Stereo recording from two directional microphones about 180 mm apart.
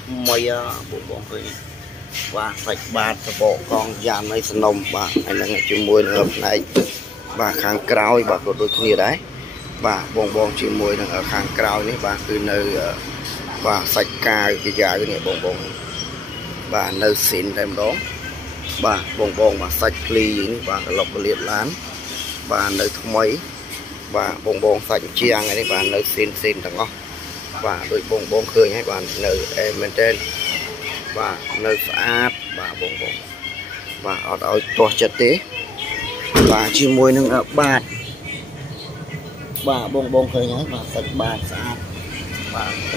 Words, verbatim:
mày bộ bóng rồi và sạch ba bộ con già mấy sân nông và anh là ngày chim môi hợp này và kháng cao và có đôi khi đấy và bong bong chim môi ở kháng cao này và từ nơi và sạch ca cái già cái này bong bong và nơi xịn đem đó và bong bong mà sạch ly và lọc liệt lán và nơi thông mấy và bong bong sạch chiang này và nơi xịn xịn thằng ngon và đôi bong bong khơi hay bạn nơi em bên trên và nơi áp và bong bong và ở đó to chất tế và chim môi nâng ở bạt và bong bong khơi nhé và sạch bạt áp và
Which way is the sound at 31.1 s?
5° left (ahead or behind).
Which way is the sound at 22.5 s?
5° right (ahead or behind).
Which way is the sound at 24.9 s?
10° right (ahead or behind).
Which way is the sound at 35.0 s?
20° right (ahead or behind).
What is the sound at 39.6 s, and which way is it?
Speech, centre (ahead or behind).